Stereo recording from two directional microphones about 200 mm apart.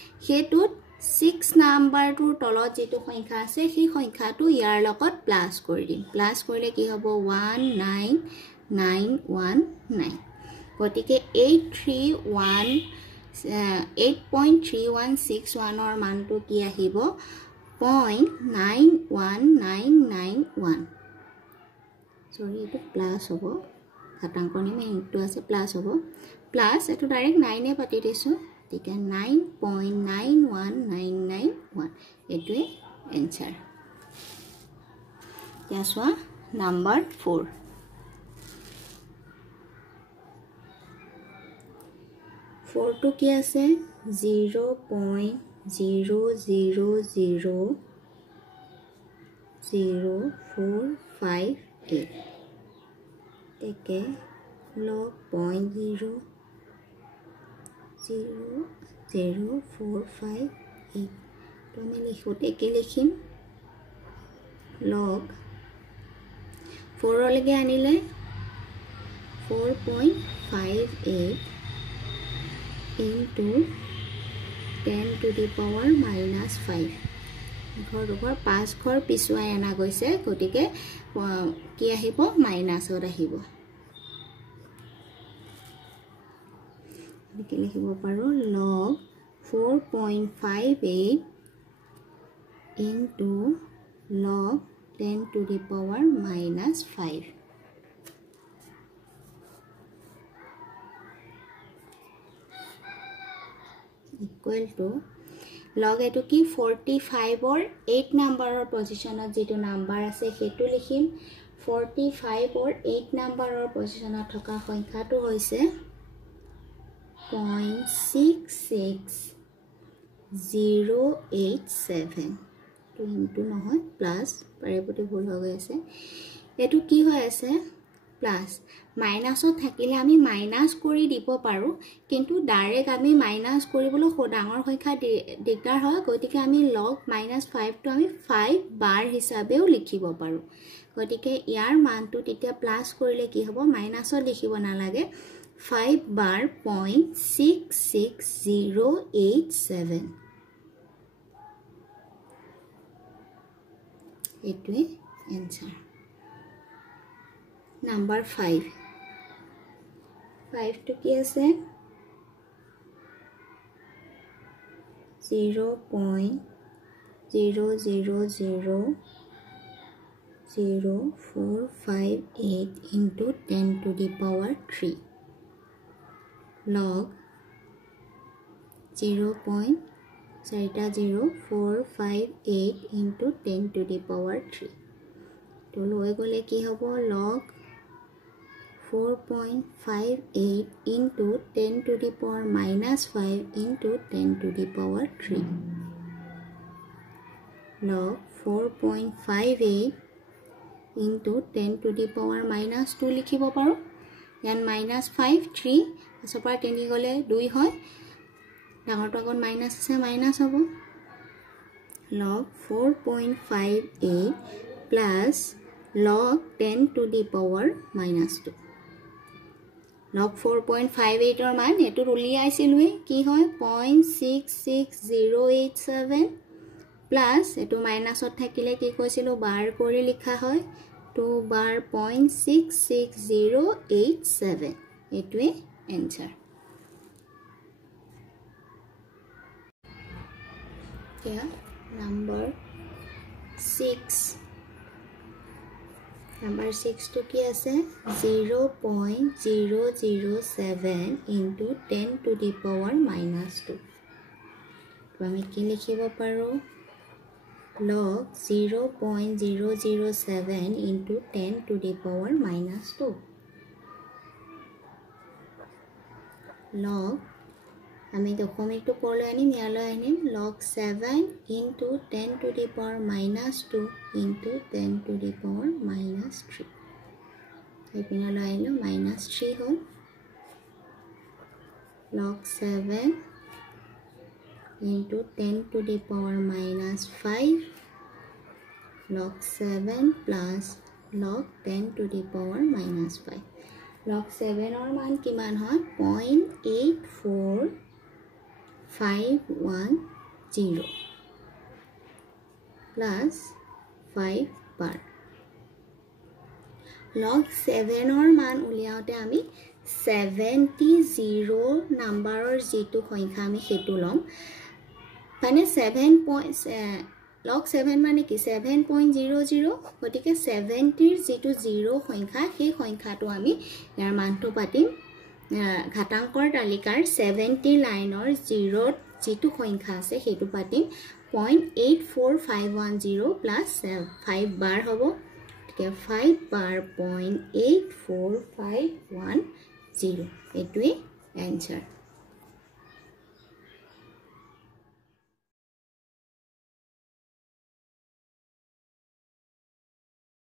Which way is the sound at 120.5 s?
55° right (ahead or behind).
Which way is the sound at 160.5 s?
55° right (ahead or behind).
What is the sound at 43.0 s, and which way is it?
Music, 55° right (ahead or behind).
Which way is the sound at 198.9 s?
55° right (ahead or behind).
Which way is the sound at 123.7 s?
50° right (ahead or behind).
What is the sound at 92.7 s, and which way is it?
A woman's voice, 50° right (ahead or behind).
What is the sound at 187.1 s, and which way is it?
Cat, 55° right (ahead or behind).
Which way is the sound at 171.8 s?
55° right (ahead or behind).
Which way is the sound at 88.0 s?
50° right (ahead or behind).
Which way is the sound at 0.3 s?
50° right (ahead or behind).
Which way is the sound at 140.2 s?
40° right (ahead or behind).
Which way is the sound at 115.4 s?
50° right (ahead or behind).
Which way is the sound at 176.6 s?
50° right (ahead or behind).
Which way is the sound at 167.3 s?
55° right (ahead or behind).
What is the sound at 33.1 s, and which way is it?
A woman's voice, 45° right (ahead or behind).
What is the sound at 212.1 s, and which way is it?
A woman's voice, 50° right (ahead or behind).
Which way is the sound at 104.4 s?
50° right (ahead or behind).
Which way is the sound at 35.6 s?
30° right (ahead or behind).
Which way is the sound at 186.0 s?
55° right (ahead or behind).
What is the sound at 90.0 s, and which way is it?
A woman's voice, 50° right (ahead or behind).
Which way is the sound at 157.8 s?
50° right (ahead or behind).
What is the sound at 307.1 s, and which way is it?
Speech, 55° right (ahead or behind).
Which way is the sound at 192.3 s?
50° right (ahead or behind).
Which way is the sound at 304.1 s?
55° right (ahead or behind).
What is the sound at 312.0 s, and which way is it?
Speech, 55° right (ahead or behind).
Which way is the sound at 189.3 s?
55° right (ahead or behind).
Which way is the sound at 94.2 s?
50° right (ahead or behind).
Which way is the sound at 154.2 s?
50° right (ahead or behind).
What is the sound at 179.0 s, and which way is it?
Speech, 55° right (ahead or behind).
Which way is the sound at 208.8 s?
50° right (ahead or behind).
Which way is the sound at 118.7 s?
55° right (ahead or behind).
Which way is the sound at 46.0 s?
55° right (ahead or behind).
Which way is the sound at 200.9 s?
55° right (ahead or behind).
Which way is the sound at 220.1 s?
50° right (ahead or behind).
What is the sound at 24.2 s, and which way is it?
A woman's voice, 50° right (ahead or behind).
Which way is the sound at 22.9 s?
50° right (ahead or behind).